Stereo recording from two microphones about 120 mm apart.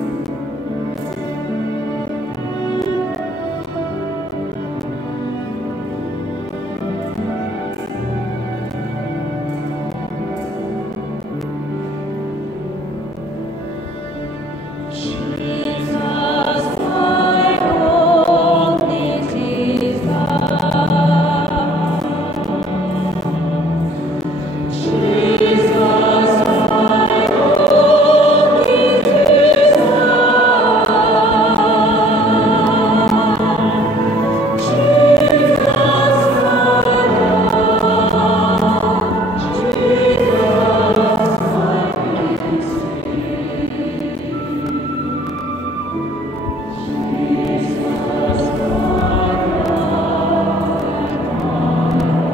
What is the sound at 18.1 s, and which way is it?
Music, 55° left (ahead or behind).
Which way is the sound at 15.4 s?
50° left (ahead or behind).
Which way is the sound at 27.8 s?
55° left (ahead or behind).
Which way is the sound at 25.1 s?
55° left (ahead or behind).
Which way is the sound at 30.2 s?
55° left (ahead or behind).